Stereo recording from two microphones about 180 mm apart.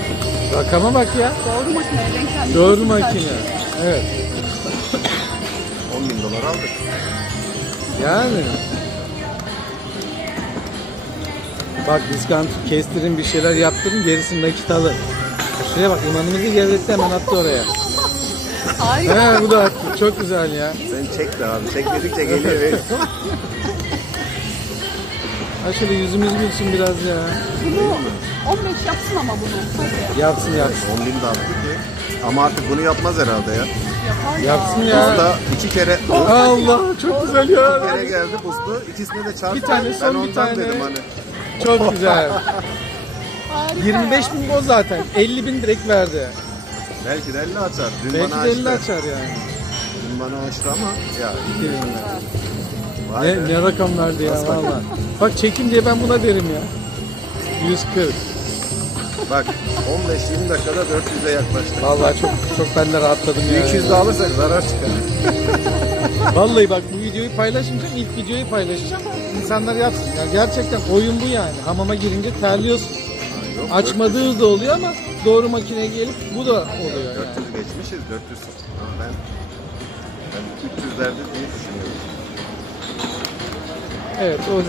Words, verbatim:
Rakama bak ya. Doğru makine. Renklenmiş. Doğru makine. Evet. on bin dolar aldık. Yani. Bak diskant kestirin, bir şeyler yaptırın, gerisini nakit alın. Şuraya bak, imanımızı gevretti, hemen attı oraya. Hayır. He, bu da attı. Çok güzel ya. Sen çek de abi. Çekmedikçe geliyor. Ha şöyle yüzümüz gülsün biraz ya. Bunu on beş yapsın ama bunu. Hadi. Yapsın yapsın. on bin de attı ki. Ama artık bunu yapmaz herhalde ya. Yapar ya. Yapsın ya. Usta iki kere. Allah çok güzel ya. İki kere geldi usta. İkisine de çarptı. Bir tane son, bir tane. Dedim hani. Çok güzel. yirmi beş bin boz zaten. elli bin direkt verdi. Belki de elli açar. Dün Belki bana de elli açar yani. Dün bana açtı ama ya. Ne, ne rakam verdi ya valla. Bak çekim diye ben buna derim ya. yüz kırk. Bak on beş yirmi dakikada dört yüze yaklaştık. Vallahi çok çok ben de rahatladım ya. iki yüz de alırsak zarar çıkar. Vallahi bak bu videoyu paylaşmayacağım, ilk videoyu paylaşacağım. İnsanlar yapsın. Yani gerçekten oyun bu yani. Hamama girince terliyorsun. Ha, yok, açmadığı da oluyor ama doğru makineye gelip bu da oluyor. dört yüz yani. Geçmişiz, dört yüz. Ama ben ben üç yüzlerde diye düşünüyorum. Evet, o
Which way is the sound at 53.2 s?
25° left (ahead or behind).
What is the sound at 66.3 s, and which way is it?
Speech, 25° left (ahead or behind).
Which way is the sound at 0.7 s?
25° left (ahead or behind).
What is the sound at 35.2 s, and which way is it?
Speech, 20° right (ahead or behind).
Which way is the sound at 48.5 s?
20° left (ahead or behind).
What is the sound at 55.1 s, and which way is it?
Speech, 25° left (ahead or behind).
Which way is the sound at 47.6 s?
20° right (ahead or behind).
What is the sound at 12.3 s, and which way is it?
Speech, 20° left (ahead or behind).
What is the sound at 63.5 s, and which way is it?
Speech, 20° right (ahead or behind).